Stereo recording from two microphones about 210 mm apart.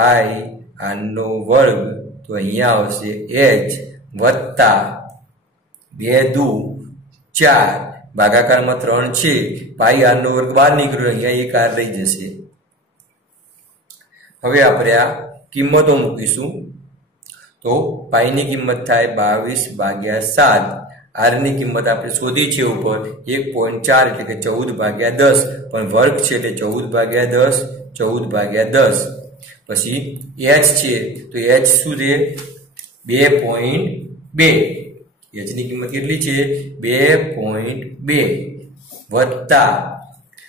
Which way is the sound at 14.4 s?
80° right.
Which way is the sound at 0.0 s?
65° right (ahead or behind).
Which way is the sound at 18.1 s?
75° right (ahead or behind).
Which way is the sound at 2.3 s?
75° right (ahead or behind).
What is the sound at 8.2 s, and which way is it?
A man's voice, 75° right (ahead or behind).